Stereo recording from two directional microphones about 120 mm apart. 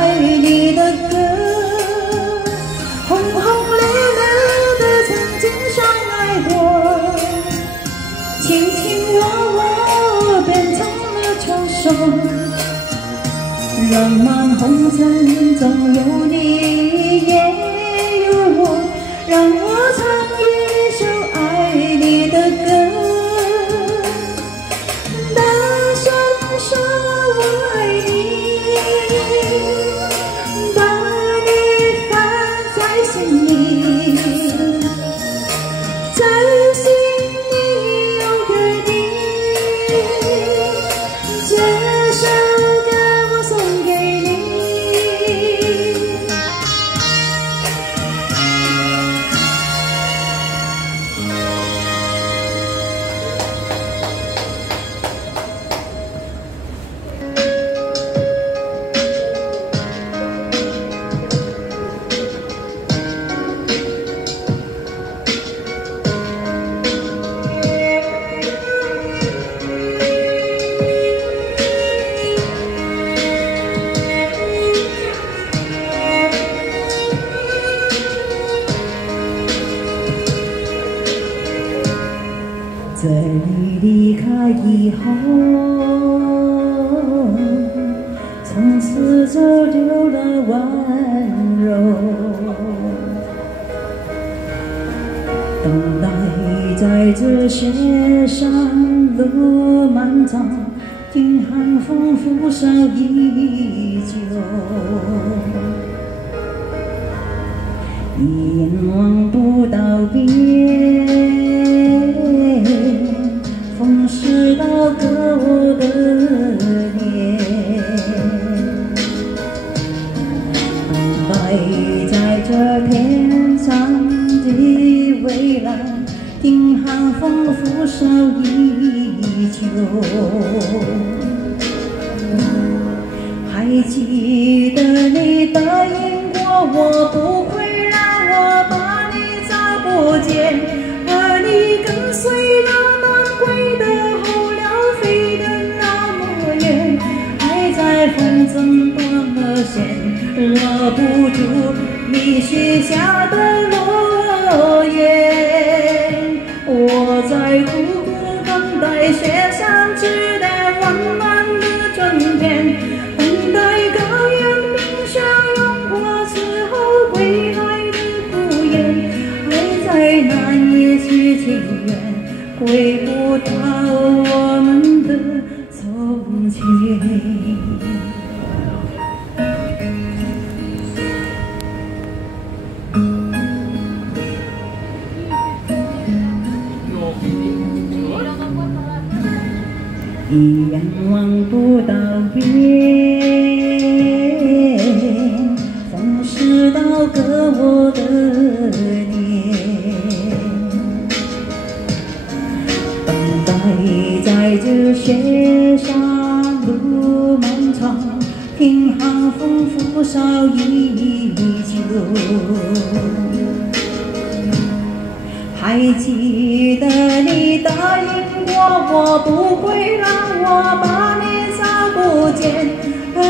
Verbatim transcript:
你的歌，轰轰烈烈的曾经相爱过，卿卿我我变成了承受，浪漫红尘中有你也有我，让我唱一首爱你的歌。大声说我爱你，把你放在心里，在心里有个你，这首歌我送给你。在你离开以后，从此就丢了温柔，等待在这雪山路漫长，听寒风拂晓依旧，一眼望不到边，风湿刀割我的脸，安排在这天长的未来，听寒风拂晓依旧。还记得你答应过我，不会让我把你找不见，而你跟随了归的候鸟飞得那么远，爱在风中断了线，握不住你许下的诺言。我在苦苦等待雪山之的温暖的春天，等待高原冰雪融化之后归来的孤雁，爱在那夜去情缘，回不到我们的从前。一眼望不到边，风湿刀割我的脸，在这雪山路漫长，听寒风拂晓依旧。还记得你答应过我，不会让我把你找不见。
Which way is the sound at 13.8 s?
25° right (ahead or behind).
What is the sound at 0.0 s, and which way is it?
Music, 25° right (ahead or behind).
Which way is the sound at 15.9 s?
30° right (ahead or behind).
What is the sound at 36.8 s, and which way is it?
Music, 35° right (ahead or behind).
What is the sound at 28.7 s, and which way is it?
Music, 25° right (ahead or behind).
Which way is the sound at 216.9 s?
25° right (ahead or behind).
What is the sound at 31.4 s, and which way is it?
Music, 20° right (ahead or behind).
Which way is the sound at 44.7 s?
25° right (ahead or behind).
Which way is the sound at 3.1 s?
25° right (ahead or behind).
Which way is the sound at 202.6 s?
20° right (ahead or behind).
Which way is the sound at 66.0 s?
25° right (ahead or behind).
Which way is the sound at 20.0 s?
25° right (ahead or behind).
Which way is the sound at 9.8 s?
25° right (ahead or behind).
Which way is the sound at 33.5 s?
30° right (ahead or behind).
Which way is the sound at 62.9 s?
35° right (ahead or behind).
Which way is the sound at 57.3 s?
25° right (ahead or behind).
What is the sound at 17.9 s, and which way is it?
Music, 25° right (ahead or behind).